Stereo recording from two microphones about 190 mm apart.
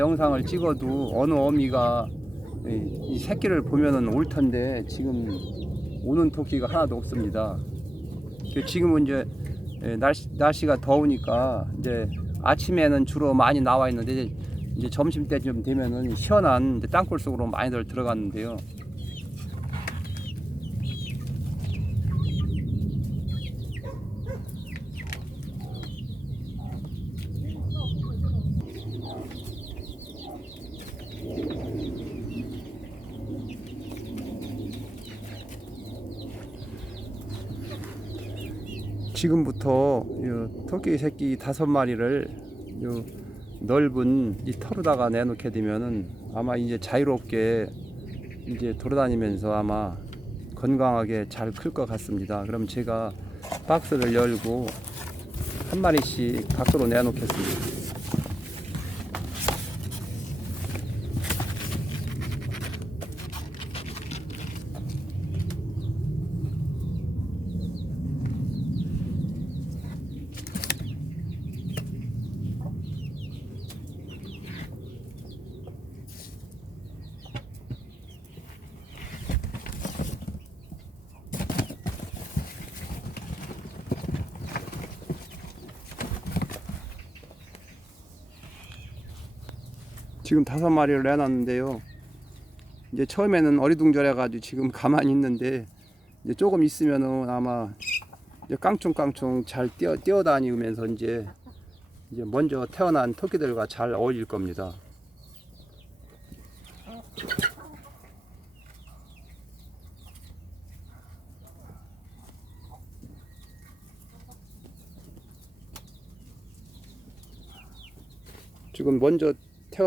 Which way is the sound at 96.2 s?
Centre (ahead or behind).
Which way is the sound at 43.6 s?
5° right (ahead or behind).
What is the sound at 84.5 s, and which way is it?
Clip-clop, 55° left (ahead or behind).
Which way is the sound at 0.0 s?
10° left (ahead or behind).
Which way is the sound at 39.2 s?
Centre (ahead or behind).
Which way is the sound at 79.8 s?
40° left (ahead or behind).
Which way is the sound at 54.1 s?
Centre (ahead or behind).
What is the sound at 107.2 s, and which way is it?
Bird, 50° right (ahead or behind).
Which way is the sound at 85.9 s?
50° left (ahead or behind).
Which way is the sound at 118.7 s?
Centre (ahead or behind).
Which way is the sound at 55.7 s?
15° left (ahead or behind).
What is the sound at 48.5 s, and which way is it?
Speech, 5° right (ahead or behind).